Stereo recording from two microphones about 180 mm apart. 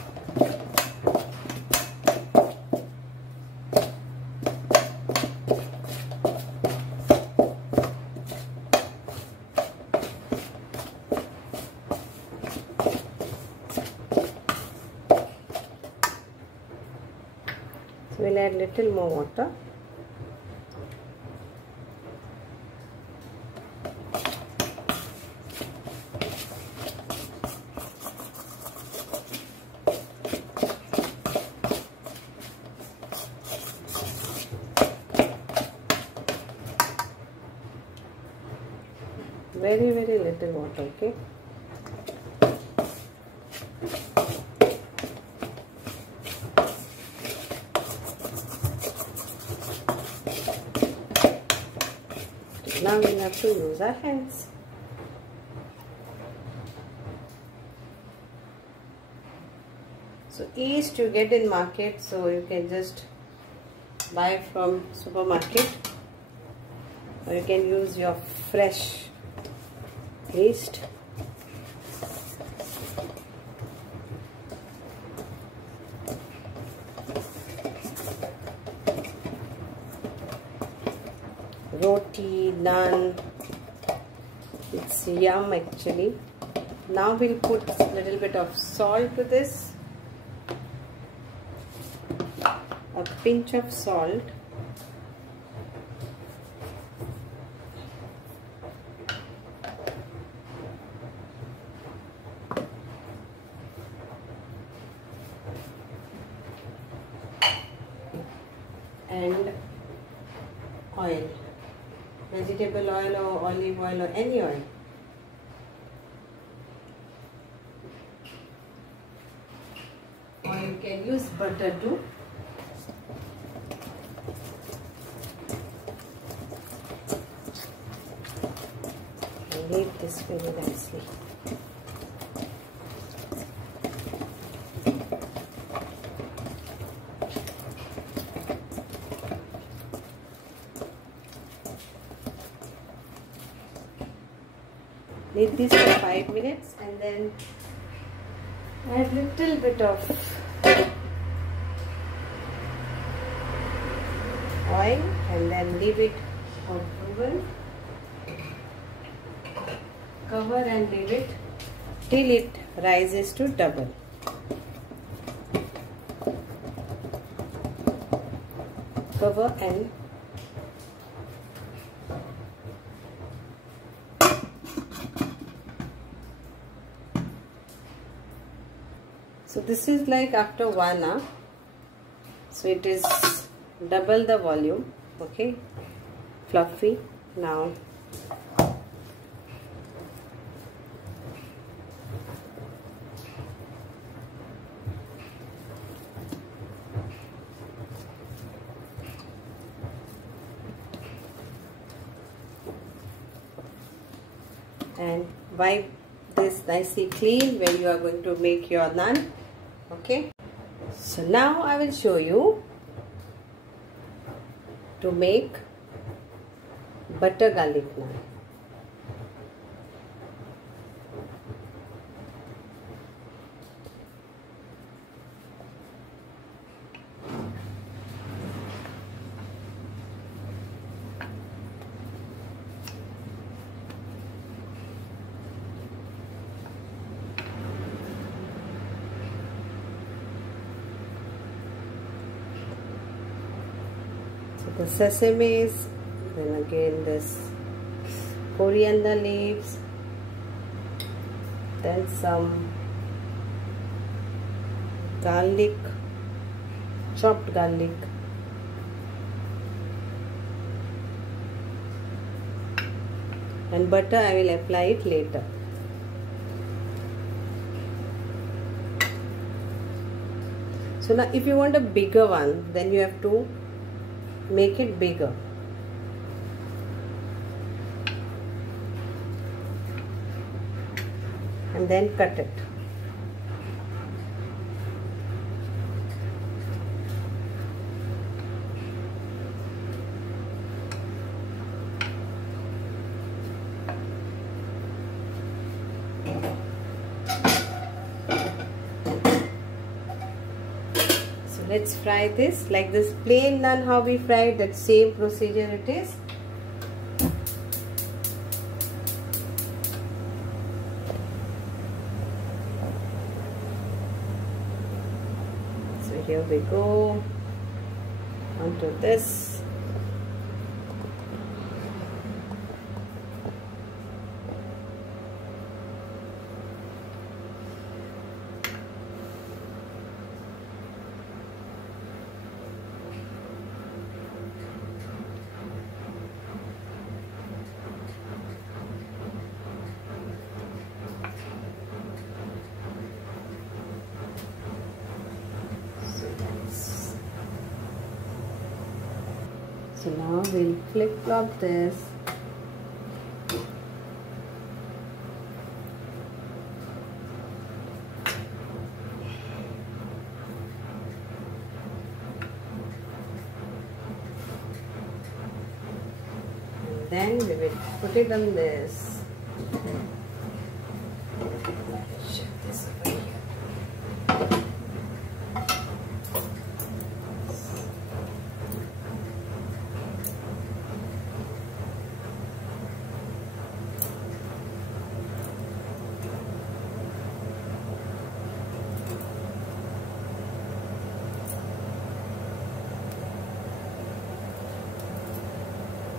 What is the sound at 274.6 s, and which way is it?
A woman's voice, 20° right (ahead or behind).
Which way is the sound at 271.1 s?
25° right (ahead or behind).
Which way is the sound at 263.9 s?
30° right (ahead or behind).